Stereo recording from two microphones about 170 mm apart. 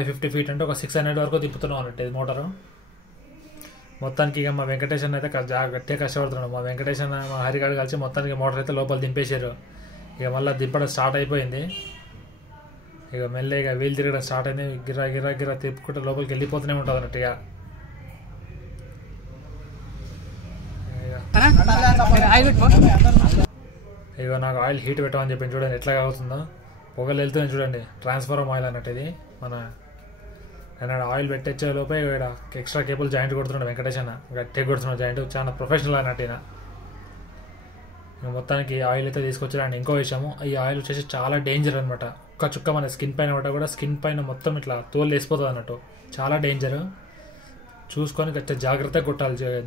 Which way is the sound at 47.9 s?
25° left (ahead or behind).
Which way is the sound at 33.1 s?
25° left (ahead or behind).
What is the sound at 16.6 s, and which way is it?
A man's voice, 25° left (ahead or behind).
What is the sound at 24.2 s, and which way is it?
A man's voice, 25° left (ahead or behind).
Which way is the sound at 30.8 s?
25° left (ahead or behind).